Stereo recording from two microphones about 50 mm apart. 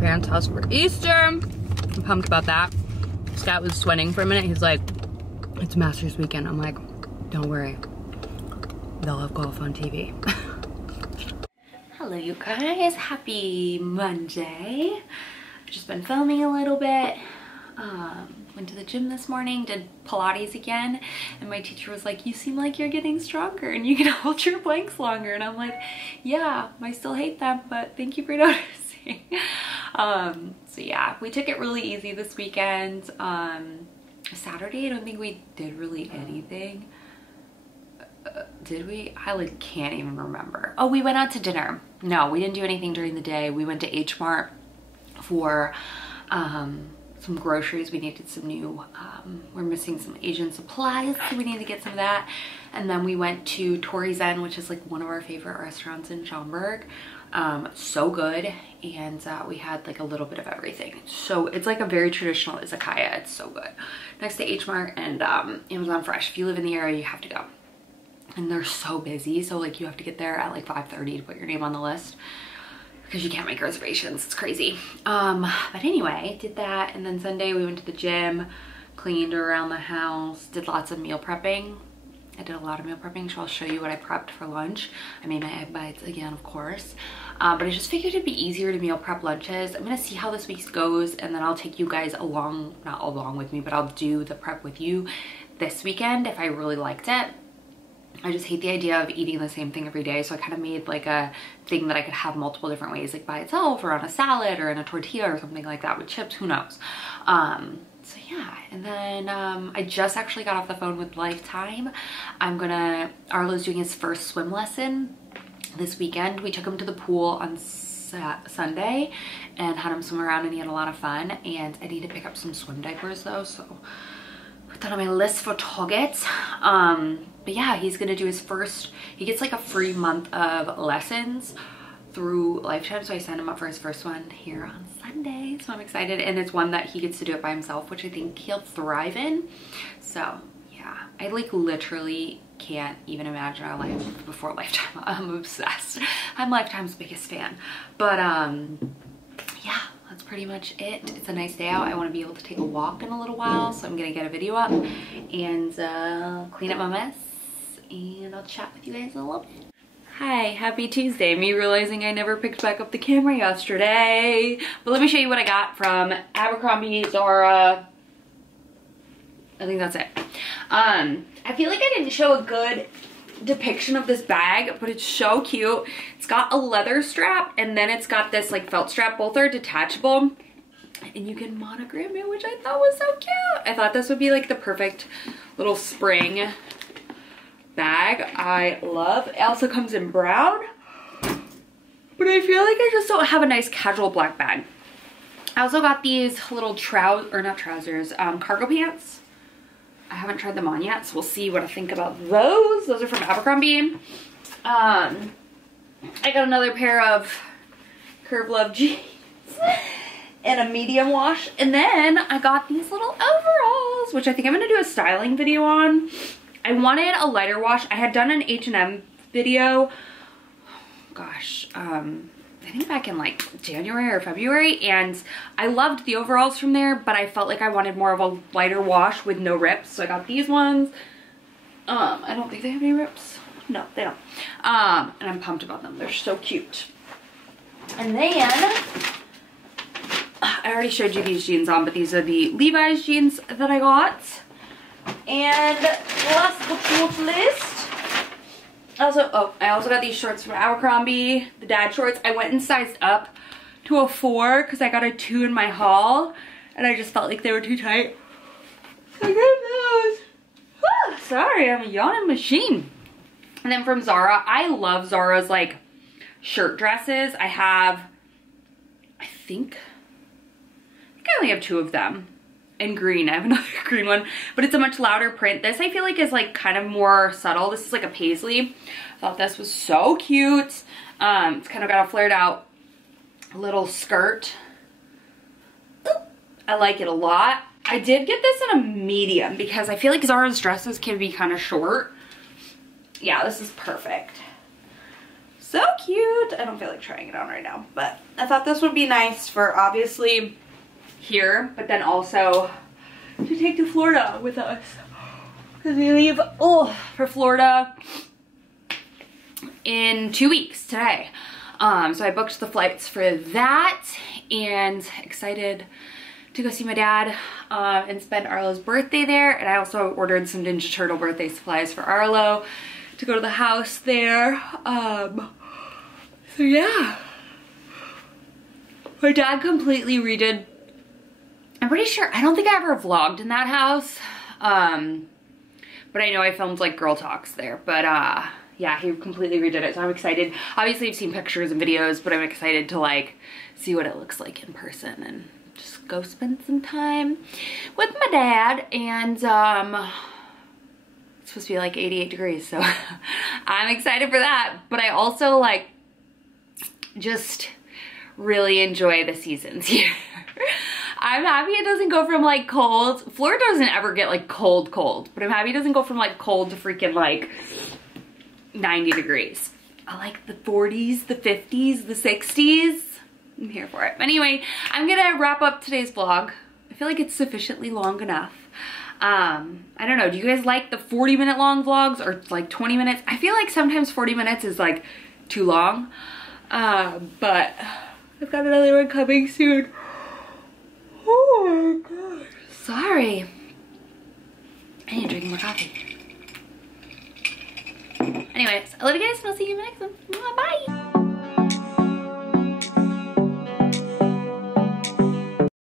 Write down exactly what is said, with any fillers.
parents' house for Easter. I'm pumped about that. Scott was sweating for a minute. He's like, it's Masters weekend. I'm like, don't worry. They'll have golf on T V. Hello, you guys. Happy Monday. I've just been filming a little bit. Um, went to the gym this morning, did Pilates again, and my teacher was like, you seem like you're getting stronger and you can hold your planks longer. And I'm like, yeah, I still hate them, but thank you for noticing. um, so yeah, we took it really easy this weekend. Um, Saturday, I don't think we did really anything. Uh, did we? I like can't even remember. Oh, we went out to dinner. No, we didn't do anything during the day. We went to H Mart for um, some groceries. We needed some new, um, we're missing some Asian supplies, so we need to get some of that. And then we went to Tori Zen, which is like one of our favorite restaurants in Schaumburg. Um, so good. And uh, we had like a little bit of everything. So it's like a very traditional izakaya. It's so good. Next to H Mart and um, Amazon Fresh. If you live in the area, you have to go. And they're so busy. So like you have to get there at like five thirty to put your name on the list, because you can't make reservations. It's crazy. Um, but anyway, did that. And then Sunday we went to the gym, cleaned around the house, did lots of meal prepping. I did a lot of meal prepping, so I'll show you what I prepped for lunch. I made my egg bites again, of course. Um, but I just figured it'd be easier to meal prep lunches. I'm gonna see how this week goes, and then I'll take you guys along, not along with me, but I'll do the prep with you this weekend if I really liked it. I just hate the idea of eating the same thing every day, so I kind of made like a thing that I could have multiple different ways, like by itself or on a salad or in a tortilla or something like that with chips, who knows. Um, so yeah, and then um, I just actually got off the phone with Lifetime. I'm gonna, Arlo's doing his first swim lesson this weekend. We took him to the pool on Sunday and had him swim around, and he had a lot of fun. And I need to pick up some swim diapers though, so put that on my list for Target. Um, but yeah, he's gonna do his first, he gets like a free month of lessons through Lifetime, so I signed him up for his first one here on Sunday, so I'm excited. And it's one that he gets to do it by himself, which I think he'll thrive in. So yeah, I like literally can't even imagine our life before Lifetime. I'm obsessed. I'm Lifetime's biggest fan. But um yeah, that's pretty much it. It's a nice day out. I want to be able to take a walk in a little while, so I'm gonna get a video up and uh clean up my mess, and I'll chat with you guys in a little bit. Hi, happy Tuesday. Me realizing I never picked back up the camera yesterday. But let me show you what I got from Abercrombie, Zara. I think that's it. Um, I feel like I didn't show a good depiction of this bag, but it's so cute. It's got a leather strap, and then it's got this like felt strap. Both are detachable, and you can monogram it, which I thought was so cute. I thought this would be like the perfect little spring bag. I love. It also comes in brown, but I feel like I just don't have a nice casual black bag. I also got these little trousers, or not trousers, um, cargo pants. I haven't tried them on yet, so we'll see what I think about those. Those are from Abercrombie. Um, I got another pair of Curve Love jeans and a medium wash. And then I got these little overalls, which I think I'm gonna do a styling video on. I wanted a lighter wash. I had done an H and M video, gosh, um, I think back in like January or February, and I loved the overalls from there, but I felt like I wanted more of a lighter wash with no rips, so I got these ones. Um, I don't think they have any rips. No, they don't. Um, and I'm pumped about them. They're so cute. And then, I already showed you these jeans on, but these are the Levi's jeans that I got. And last but not least, also, oh, I also got these shorts from Abercrombie, the dad shorts. I went and sized up to a four because I got a two in my haul, and I just felt like they were too tight. I got those. Oh, sorry, I'm a yawning machine. And then from Zara, I love Zara's like shirt dresses. I have, I think, I think I only have two of them in green. I have another green one, but it's a much louder print. This I feel like is like kind of more subtle. This is like a paisley. I thought this was so cute. Um, it's kind of got a flared out little skirt. I like it a lot. I did get this in a medium because I feel like Zara's dresses can be kind of short. Yeah, this is perfect. So cute. I don't feel like trying it on right now, but I thought this would be nice for obviously here, but then also to take to Florida with us. Because we leave oh, for Florida in two weeks today. Um, so I booked the flights for that and excited to go see my dad uh, and spend Arlo's birthday there. And I also ordered some Ninja Turtle birthday supplies for Arlo to go to the house there. Um, so yeah. My dad completely redid, I'm pretty sure, I don't think I ever vlogged in that house. Um, but I know I filmed like girl talks there. But uh, yeah, he completely redid it. So I'm excited. Obviously I've seen pictures and videos, but I'm excited to like see what it looks like in person and just go spend some time with my dad. And um, it's supposed to be like eighty-eight degrees, so I'm excited for that. But I also like just really enjoy the seasons here. I'm happy it doesn't go from like cold. Florida doesn't ever get like cold cold, but I'm happy it doesn't go from like cold to freaking like ninety degrees. I like the forties, the fifties, the sixties. I'm here for it. But anyway, I'm gonna wrap up today's vlog. I feel like it's sufficiently long enough. Um, I don't know, do you guys like the forty minute long vlogs or like twenty minutes? I feel like sometimes forty minutes is like too long. Uh, but I've got another one coming soon. Oh my gosh. Sorry. I need to drink more coffee. Anyways, I love you guys and I'll see you in the next one. Bye.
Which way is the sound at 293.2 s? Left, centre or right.
Centre.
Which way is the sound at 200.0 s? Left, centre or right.
Centre.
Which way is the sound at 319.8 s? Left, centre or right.
Centre.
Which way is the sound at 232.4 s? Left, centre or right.
Centre.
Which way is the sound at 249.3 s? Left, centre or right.
Centre.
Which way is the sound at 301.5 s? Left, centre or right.
Centre.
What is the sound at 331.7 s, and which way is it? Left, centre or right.
A woman's voice, centre.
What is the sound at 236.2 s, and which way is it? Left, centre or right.
A woman's voice, centre.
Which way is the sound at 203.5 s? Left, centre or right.
Centre.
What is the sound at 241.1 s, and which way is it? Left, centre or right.
Speech, centre.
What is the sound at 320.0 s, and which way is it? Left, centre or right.
A woman's voice, centre.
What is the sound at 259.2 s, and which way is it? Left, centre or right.
Speech, centre.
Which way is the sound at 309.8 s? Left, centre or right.
Centre.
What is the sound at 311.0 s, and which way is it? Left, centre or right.
Speech, centre.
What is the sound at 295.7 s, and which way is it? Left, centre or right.
Speech, centre.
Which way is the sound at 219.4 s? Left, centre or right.
Left.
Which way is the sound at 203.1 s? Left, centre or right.
Left.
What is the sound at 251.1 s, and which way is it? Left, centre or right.
Speech, right.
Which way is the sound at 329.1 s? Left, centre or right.
Centre.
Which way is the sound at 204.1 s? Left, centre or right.
Left.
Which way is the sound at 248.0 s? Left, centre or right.
Centre.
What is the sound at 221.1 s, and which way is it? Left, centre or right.
A woman's voice, centre.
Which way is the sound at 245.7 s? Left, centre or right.
Centre.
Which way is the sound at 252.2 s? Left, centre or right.
Centre.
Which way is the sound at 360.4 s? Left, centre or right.
Centre.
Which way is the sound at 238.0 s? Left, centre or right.
Centre.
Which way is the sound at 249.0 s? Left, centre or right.
Left.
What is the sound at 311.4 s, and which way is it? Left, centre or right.
A woman's voice, centre.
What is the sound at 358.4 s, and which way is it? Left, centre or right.
A woman's voice, centre.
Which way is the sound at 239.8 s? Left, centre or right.
Centre.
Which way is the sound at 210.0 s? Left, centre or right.
Left.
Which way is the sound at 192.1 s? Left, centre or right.
Centre.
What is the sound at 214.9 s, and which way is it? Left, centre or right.
A woman's voice, centre.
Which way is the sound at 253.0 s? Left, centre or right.
Centre.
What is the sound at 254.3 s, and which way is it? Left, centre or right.
A woman's voice, centre.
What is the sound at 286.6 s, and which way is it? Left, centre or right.
A woman's voice, centre.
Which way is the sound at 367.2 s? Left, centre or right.
Left.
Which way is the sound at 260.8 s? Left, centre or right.
Centre.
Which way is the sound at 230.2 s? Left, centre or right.
Centre.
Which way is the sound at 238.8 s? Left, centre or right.
Centre.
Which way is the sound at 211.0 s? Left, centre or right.
Centre.